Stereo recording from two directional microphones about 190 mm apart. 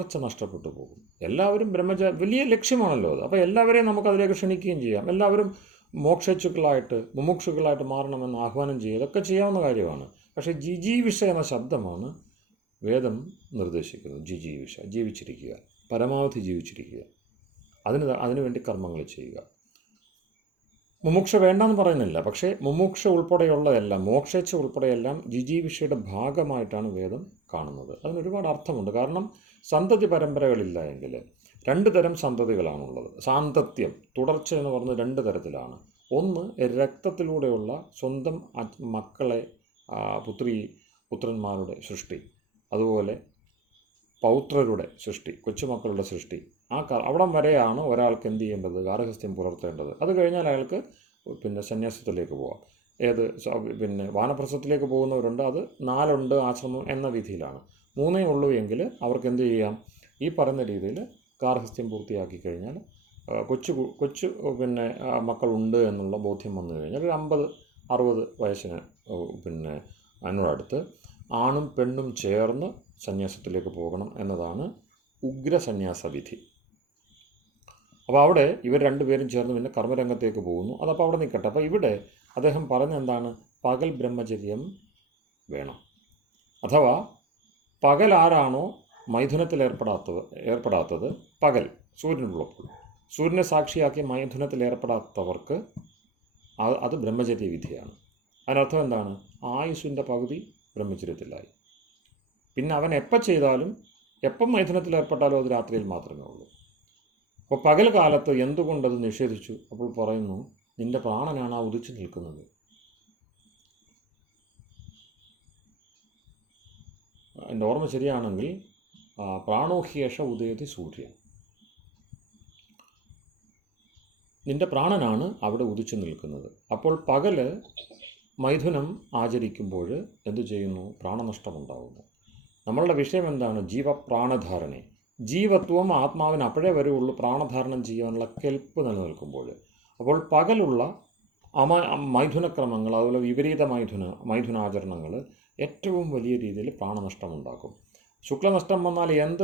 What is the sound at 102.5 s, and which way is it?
Speech, 40° right (ahead or behind).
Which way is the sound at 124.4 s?
40° right (ahead or behind).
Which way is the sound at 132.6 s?
40° right (ahead or behind).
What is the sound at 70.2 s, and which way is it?
Speech, 40° right (ahead or behind).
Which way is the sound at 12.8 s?
45° right (ahead or behind).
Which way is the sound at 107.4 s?
40° right (ahead or behind).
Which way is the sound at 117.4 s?
40° right (ahead or behind).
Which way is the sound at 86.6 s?
40° right (ahead or behind).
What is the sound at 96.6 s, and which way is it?
Speech, 40° right (ahead or behind).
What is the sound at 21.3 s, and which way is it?
Speech, 40° right (ahead or behind).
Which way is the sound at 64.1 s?
40° right (ahead or behind).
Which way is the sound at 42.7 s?
40° right (ahead or behind).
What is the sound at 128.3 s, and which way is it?
Speech, 40° right (ahead or behind).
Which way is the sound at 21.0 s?
40° right (ahead or behind).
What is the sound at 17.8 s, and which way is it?
Speech, 40° right (ahead or behind).